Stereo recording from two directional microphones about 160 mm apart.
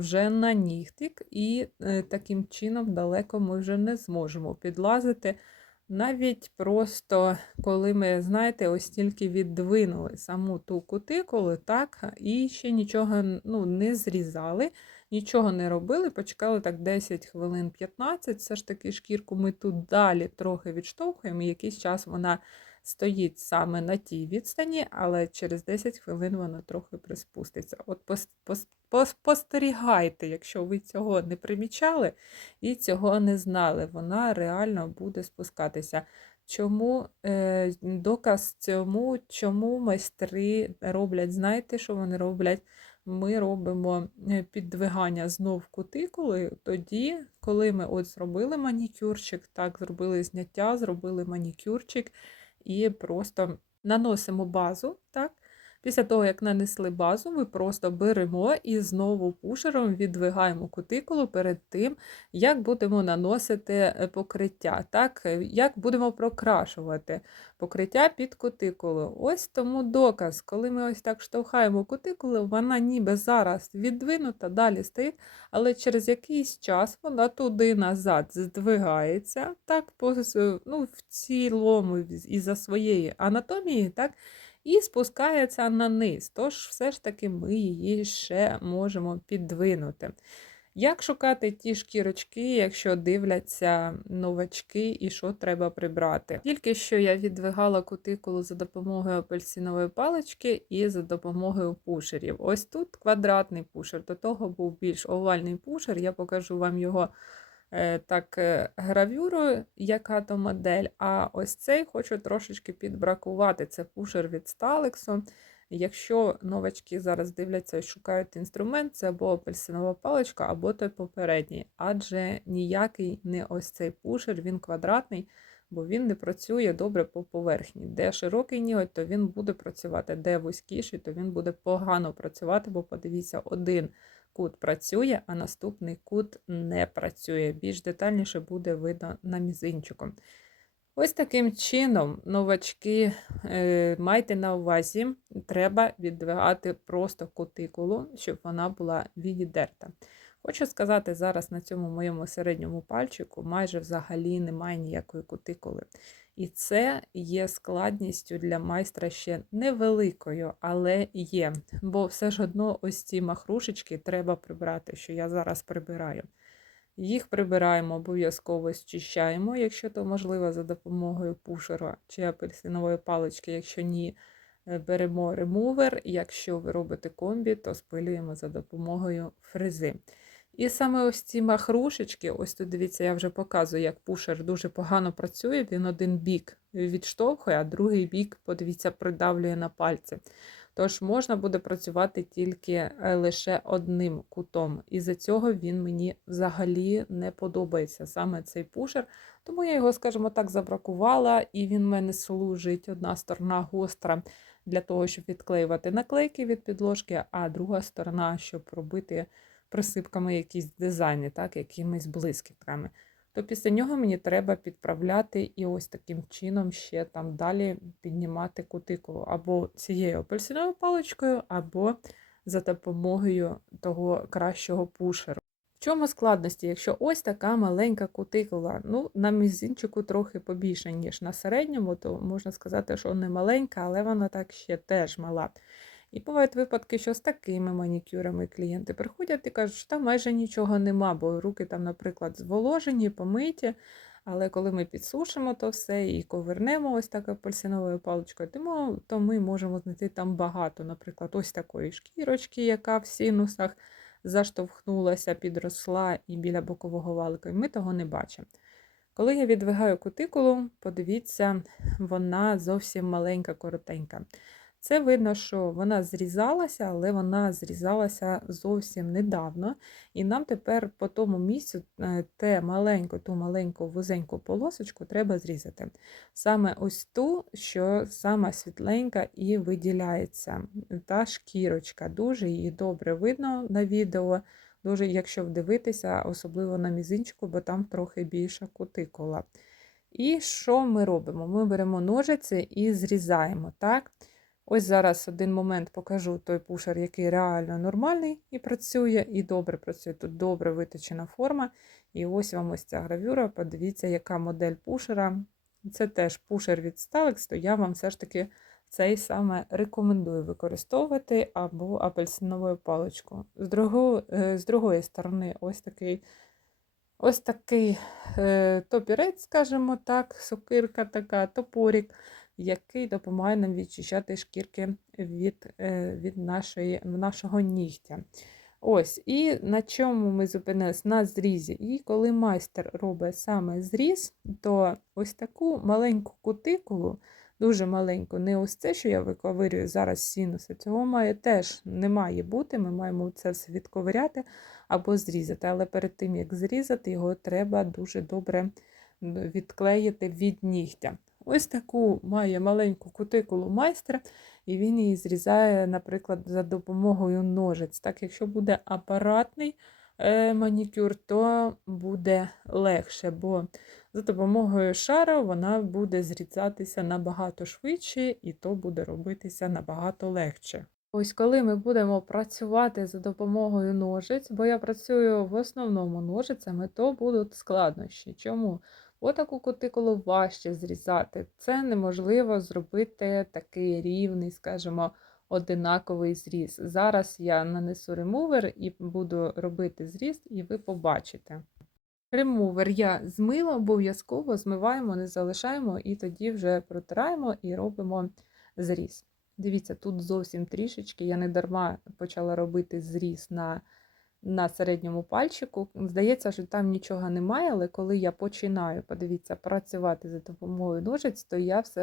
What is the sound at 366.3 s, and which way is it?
Speech, 30° left (ahead or behind).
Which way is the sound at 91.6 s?
35° left (ahead or behind).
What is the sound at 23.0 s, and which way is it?
Speech, 35° left (ahead or behind).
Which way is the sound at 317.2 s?
30° left (ahead or behind).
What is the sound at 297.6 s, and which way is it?
Speech, 25° left (ahead or behind).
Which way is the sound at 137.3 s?
35° left (ahead or behind).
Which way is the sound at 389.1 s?
30° left (ahead or behind).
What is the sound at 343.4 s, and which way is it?
Speech, 20° left (ahead or behind).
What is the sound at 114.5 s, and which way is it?
Speech, 40° left (ahead or behind).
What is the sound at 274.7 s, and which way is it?
Speech, 25° left (ahead or behind).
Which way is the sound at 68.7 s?
35° left (ahead or behind).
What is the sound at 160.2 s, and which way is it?
Speech, 35° left (ahead or behind).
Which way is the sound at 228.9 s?
30° left (ahead or behind).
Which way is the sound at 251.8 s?
30° left (ahead or behind).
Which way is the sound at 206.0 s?
35° left (ahead or behind).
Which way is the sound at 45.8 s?
35° left (ahead or behind).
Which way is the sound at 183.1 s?
35° left (ahead or behind).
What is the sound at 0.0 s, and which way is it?
Speech, 35° left (ahead or behind).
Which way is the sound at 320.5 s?
30° left (ahead or behind).